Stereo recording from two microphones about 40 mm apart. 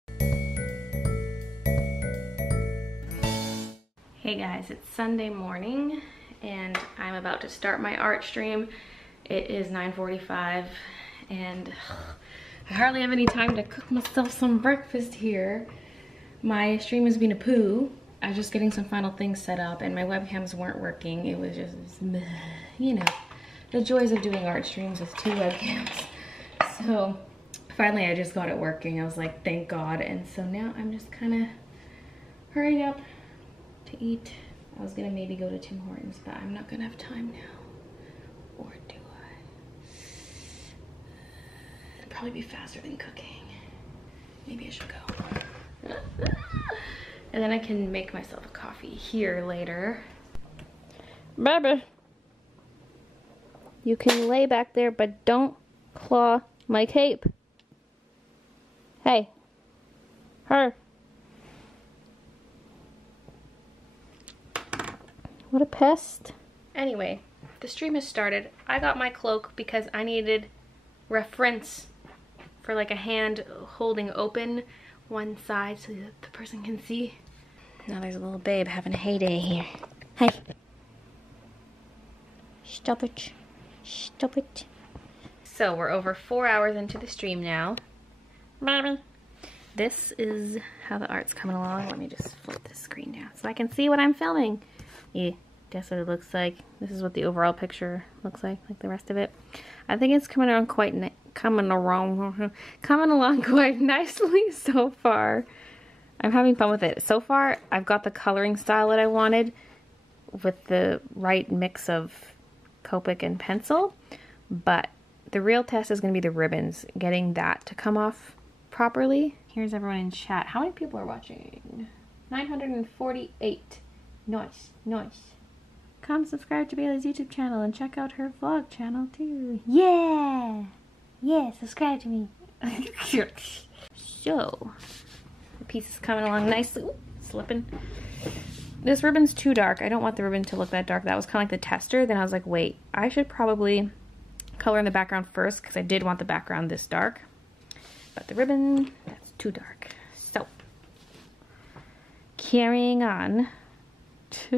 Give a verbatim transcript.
Hey guys, it's Sunday morning and I'm about to start my art stream. It is nine forty-five and ugh, I hardly have any time to cook myself some breakfast here. My stream has been a poo. I was just getting some final things set up and my webcams weren't working. It was just, you know, the joys of doing art streams with two webcams. So finally I just got it working. I was like, thank God. And so now I'm just kind of hurrying up to eat. I was gonna maybe go to Tim Hortons, but I'm not gonna have time now. Or do I? It'd probably be faster than cooking. Maybe I should go. And then I can make myself a coffee here later. Baby, you can lay back there, but don't claw my cape. Hey, her. What a pest. Anyway, the stream has started. I got my cloak because I needed reference for like a hand holding open one side so that the person can see. Now there's a little babe having a heyday here. Hey. Stop it. Stop it. So we're over four hours into the stream now. This is how the art's coming along. Let me just flip this screen down so I can see what I'm filming. Yeah, that's what it looks like. This is what the overall picture looks like, like the rest of it. I think it's coming around quite ni coming along, coming along quite nicely so far. I'm having fun with it. So far, I've got the coloring style that I wanted with the right mix of Copic and pencil, but the real test is going to be the ribbons, getting that to come off properly. Here's everyone in chat. How many people are watching? nine hundred forty-eight. Nice, nice. Come subscribe to Bailey's YouTube channel and check out her vlog channel too. Yeah! Yeah, subscribe to me. So, the piece is coming along nicely. Ooh, slipping. This ribbon's too dark. I don't want the ribbon to look that dark. That was kind of like the tester. Then I was like, wait, I should probably color in the background first because I did want the background this dark. But the ribbon, that's too dark. So, carrying on.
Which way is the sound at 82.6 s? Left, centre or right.
Centre.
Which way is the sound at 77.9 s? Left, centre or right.
Left.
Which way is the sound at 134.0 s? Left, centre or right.
Left.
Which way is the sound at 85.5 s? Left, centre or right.
Centre.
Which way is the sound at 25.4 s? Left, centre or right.
Right.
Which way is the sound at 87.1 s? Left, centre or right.
Centre.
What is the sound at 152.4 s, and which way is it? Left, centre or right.
Speech, left.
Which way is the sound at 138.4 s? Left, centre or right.
Centre.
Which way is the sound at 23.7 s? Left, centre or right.
Centre.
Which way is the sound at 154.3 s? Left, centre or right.
Left.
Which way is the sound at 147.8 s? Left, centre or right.
Centre.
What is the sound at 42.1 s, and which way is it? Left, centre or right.
Speech, centre.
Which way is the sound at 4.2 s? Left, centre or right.
Centre.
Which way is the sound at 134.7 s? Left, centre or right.
Centre.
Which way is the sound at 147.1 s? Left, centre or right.
Left.